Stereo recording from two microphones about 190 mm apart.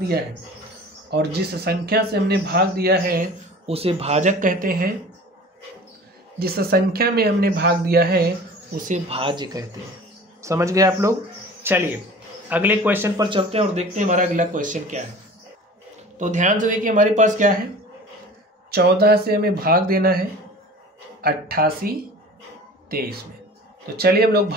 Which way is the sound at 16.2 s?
40° right (ahead or behind).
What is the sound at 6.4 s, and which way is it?
Speech, 55° right (ahead or behind).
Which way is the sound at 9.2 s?
25° right (ahead or behind).